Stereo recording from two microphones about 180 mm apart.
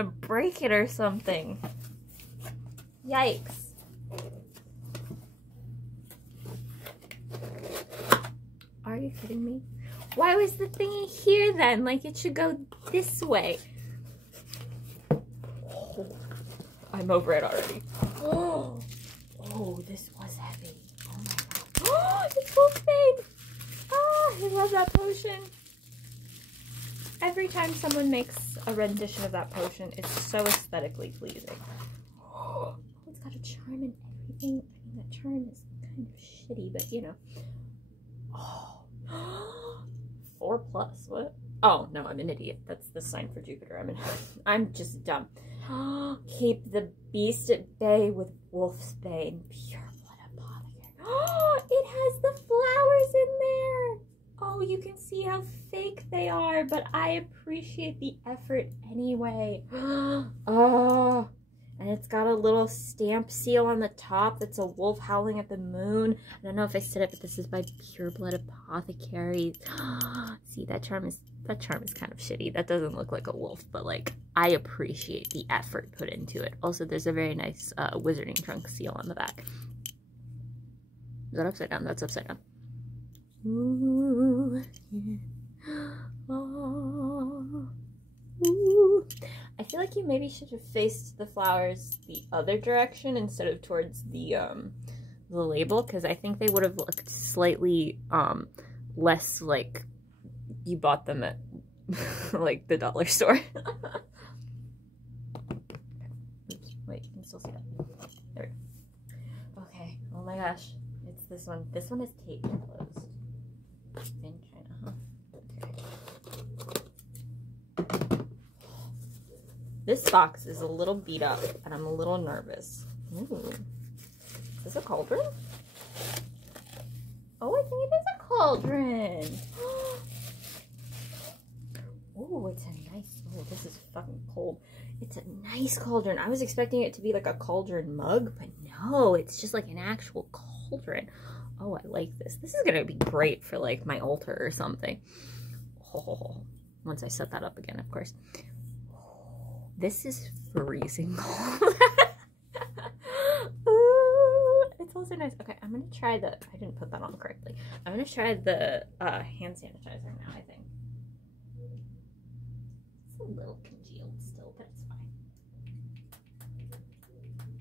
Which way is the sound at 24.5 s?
15° right (ahead or behind).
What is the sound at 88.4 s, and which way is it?
Speech, 5° right (ahead or behind).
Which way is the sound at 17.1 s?
5° right (ahead or behind).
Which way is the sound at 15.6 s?
15° left (ahead or behind).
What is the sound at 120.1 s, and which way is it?
Speech, 15° right (ahead or behind).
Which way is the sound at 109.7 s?
Centre (ahead or behind).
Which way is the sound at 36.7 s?
10° right (ahead or behind).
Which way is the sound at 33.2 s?
10° right (ahead or behind).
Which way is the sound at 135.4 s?
15° right (ahead or behind).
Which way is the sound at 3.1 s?
Centre (ahead or behind).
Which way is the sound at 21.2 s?
Centre (ahead or behind).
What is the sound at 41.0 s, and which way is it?
Speech, 20° right (ahead or behind).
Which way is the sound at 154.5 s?
10° right (ahead or behind).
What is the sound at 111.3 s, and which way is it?
Speech, 10° right (ahead or behind).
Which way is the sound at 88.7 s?
5° left (ahead or behind).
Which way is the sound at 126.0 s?
5° right (ahead or behind).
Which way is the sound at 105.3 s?
30° left (ahead or behind).